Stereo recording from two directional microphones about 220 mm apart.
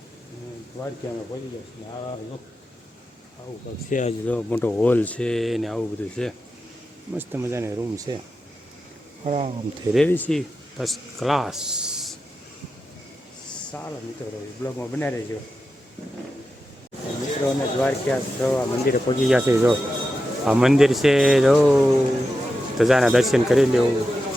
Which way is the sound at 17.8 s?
5° left (ahead or behind).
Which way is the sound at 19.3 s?
5° right (ahead or behind).